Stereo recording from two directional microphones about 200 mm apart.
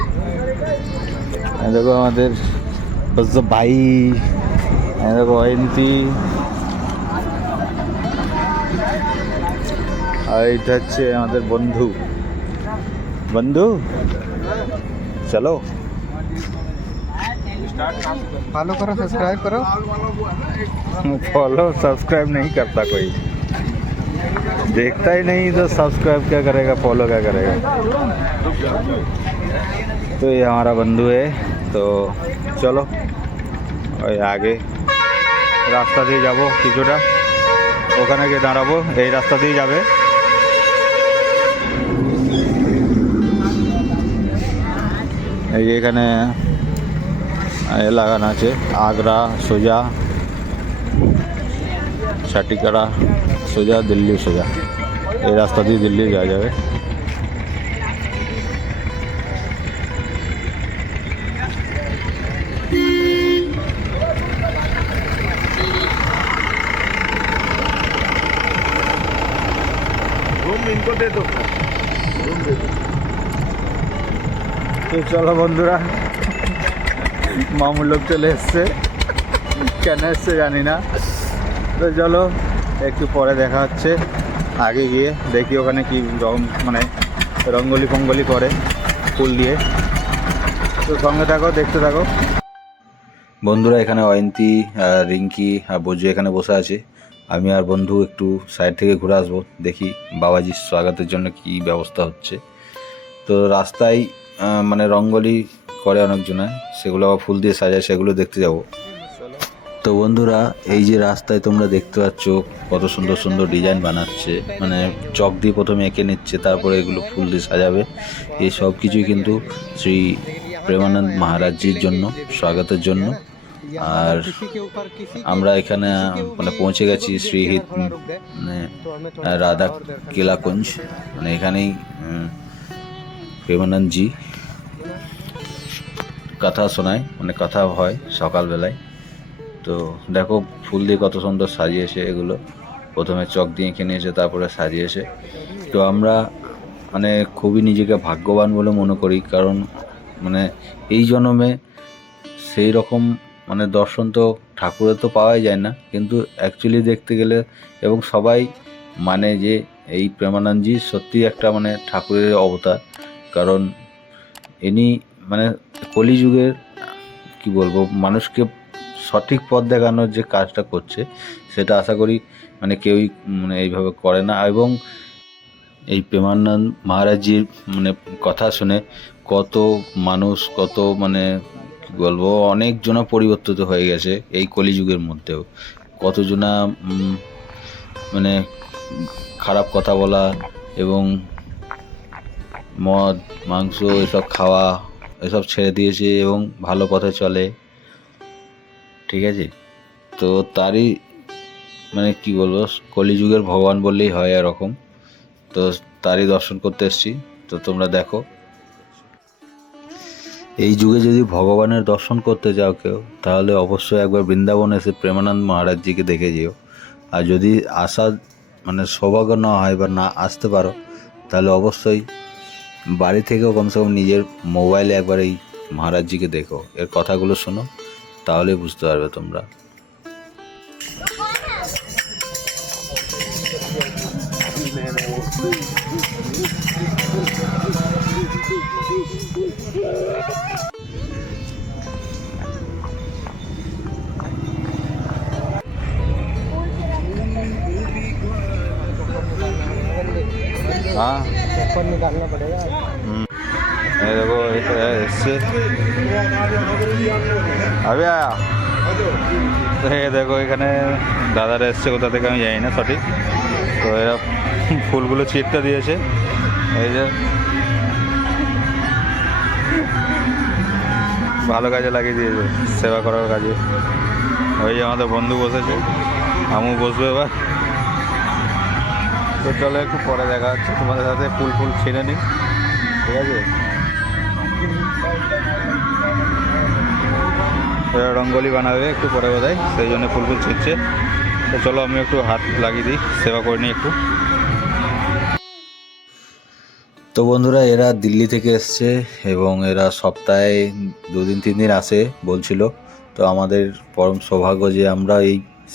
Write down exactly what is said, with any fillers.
দেখো আমাদের ভাই, দেখো অয়ন্তী, আর এটা হচ্ছে আমাদের বন্ধু বন্ধু চলো फॉलो करो, सब्सक्राइब करो। फॉलो सब्सक्राइब नहीं करता कोई, देखता ही नहीं तो सब्सक्राइब क्या करेगा, फॉलो क्या करेगा। तो ये हमारा बंधु है, तो चलो और आगे रास्ता दिए जाबो কিছুটা, ওখানে গিয়ে দাঁড়াবো। এই রাস্তা দিয়ে যাবে। এই এখানে লাগানো আছে আগ্রা সোজা, ছাটিকাড়া সোজা, দিল্লি সোজা। এই রাস্তা দিয়ে দিল্লি যাওয়া যাবে। इनको दे दो, दे दो। तो चलो बंधुरा, मामू लोग चले एसছে, কেন এসছে জানি না। তো চলো একটু পরে দেখা হচ্ছে, আগে গিয়ে দেখি ওখানে কি রং মানে রঙ্গোলি ফঙ্গলি করে ফুল দিয়ে। তো সঙ্গে থাকো, দেখতে থাকো বন্ধুরা। এখানে অয়ন্তী আর রিঙ্কি আর বজু এখানে বসে আছে। আমি আর বন্ধু একটু সাইড থেকে ঘুরে আসবো, দেখি বাবাজির স্বাগতের জন্য কি ব্যবস্থা হচ্ছে। তো রাস্তায় মানে রঙ্গোলি করে অনেকজনে, সেগুলো আবার ফুল দিয়ে সাজায়, সেগুলো দেখতে যাব। তো বন্ধুরা, এই যে রাস্তায় তোমরা দেখতে পাচ্ছ কত সুন্দর সুন্দর ডিজাইন বানাচ্ছে, মানে চক দিয়ে প্রথমে এঁকে নিচ্ছে, তারপরে এগুলো ফুল দিয়ে সাজাবে। এই সব কিছুই কিন্তু শ্রী প্রেমানন্দ মহারাজজির জন্য, স্বাগতের জন্য। আর আমরা এখানে মানে পৌঁছে গেছি শ্রীহিত মানে রাধা কেলাকুঞ্জ, মানে এখানেই প্রেমানন্দজি কথা শোনায়, মানে কথা হয় সকালবেলায়। তো দেখো ফুল দিয়ে কত সুন্দর সাজিয়েছে, এগুলো প্রথমে চক দিয়ে এঁকে নিয়েছে, তারপরে সাজিয়েছে। তো আমরা মানে খুবই নিজেকে ভাগ্যবান বলে মনে করি, কারণ মানে এই জন্মে সেই রকম মানে দর্শন তো ঠাকুরের তো পাওয়াই যায় না, কিন্তু অ্যাকচুয়ালি দেখতে গেলে এবং সবাই মানে যে এই প্রেমানন্দজি সত্যি একটা মানে ঠাকুরের অবতার। কারণ ইনি মানে কলিযুগের কি বলবো মানুষকে সঠিক পথ দেখানোর যে কাজটা করছে সেটা আশা করি মানে কেউই মানে এইভাবে করে না। এবং এই প্রেমানন্দ মহারাজজির মানে কথা শুনে কত মানুষ কত মানে কি বলবো অনেকজনা পরিবর্তিত হয়ে গেছে এই কলিযুগের মধ্যেও। কতজনা মানে খারাপ কথা বলা এবং মদ মাংস এসব খাওয়া এসব ছেড়ে দিয়েছে এবং ভালো পথে চলে, ঠিক আছে। তো তারই মানে কি বলবো কলিযুগের ভগবান বললেই হয় এরকম। তো তারই দর্শন করতে এসেছি, তো তোমরা দেখো। এই যুগে যদি ভগবানের দর্শন করতে যাও কেউ তাহলে অবশ্যই একবার বৃন্দাবন এসে প্রেমানন্দ মহারাজজিকে দেখে যেও। আর যদি আসা মানে সৌভাগ্য না হয় বা না আসতে পারো তাহলে অবশ্যই বাড়ি থেকেও কমসে কম নিজের মোবাইলে একবার এই মহারাজজিকে দেখো, এর কথাগুলো শোনো, তাহলে বুঝতে পারবে তোমরা। हाँ चप्पल निकालना पड़ेगा। देखो ये तो है इससे अभी आया। तो ये देखो এখানে দাদারা এসছে কোথা থেকে আমি জানি না সঠিক। তো এরা ফুলগুলো ছিটতে দিয়েছে, এই যে ভালো কাজে লাগিয়ে দিয়েছে, সেবা করার কাজে। ওই যে আমাদের বন্ধু বসেছে, আমিও বসবো এবার। তো চলো একটু পরে দেখা হচ্ছে তোমাদের সাথে, ফুল ফুল ছিঁড়ে নিই, ঠিক আছে। রঙ্গোলি বানাবে একটু পরে বোধহয়, সেই জন্য ফুল ফুল ছিঁড়ছে। তো চলো আমি একটু হাত লাগিয়ে দিই, সেবা করে নিই একটু। তো বন্ধুরা এরা দিল্লি থেকে এসছে এবং এরা সপ্তাহে দুদিন তিন দিন আসে বলছিল। তো আমাদের পরম সৌভাগ্য যে আমরা এই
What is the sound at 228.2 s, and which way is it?
Speech, 25° left (ahead or behind).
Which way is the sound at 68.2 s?
35° right (ahead or behind).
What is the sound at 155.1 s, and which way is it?
Speech, 15° left (ahead or behind).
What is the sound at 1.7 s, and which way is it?
Speech, 20° right (ahead or behind).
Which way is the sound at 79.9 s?
20° right (ahead or behind).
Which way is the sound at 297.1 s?
30° left (ahead or behind).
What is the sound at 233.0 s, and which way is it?
Music, 55° left (ahead or behind).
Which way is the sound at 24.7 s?
10° right (ahead or behind).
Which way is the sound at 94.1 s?
15° left (ahead or behind).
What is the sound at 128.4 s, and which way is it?
Speech, 20° left (ahead or behind).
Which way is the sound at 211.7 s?
30° left (ahead or behind).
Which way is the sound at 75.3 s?
15° right (ahead or behind).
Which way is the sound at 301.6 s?
15° left (ahead or behind).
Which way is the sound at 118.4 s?
30° left (ahead or behind).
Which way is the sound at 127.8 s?
40° left (ahead or behind).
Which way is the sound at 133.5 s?
20° left (ahead or behind).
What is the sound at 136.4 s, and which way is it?
Speech, 20° left (ahead or behind).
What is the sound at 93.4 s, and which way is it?
A man's voice, 20° left (ahead or behind).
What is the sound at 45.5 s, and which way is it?
Speech, 20° right (ahead or behind).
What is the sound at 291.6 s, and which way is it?
Speech, 5° right (ahead or behind).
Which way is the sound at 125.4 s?
25° left (ahead or behind).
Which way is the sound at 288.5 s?
15° right (ahead or behind).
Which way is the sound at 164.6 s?
15° left (ahead or behind).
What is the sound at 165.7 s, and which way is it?
Music, centre (ahead or behind).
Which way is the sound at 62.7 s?
55° left (ahead or behind).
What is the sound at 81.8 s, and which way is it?
Speech, 15° right (ahead or behind).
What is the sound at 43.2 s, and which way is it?
Music, centre (ahead or behind).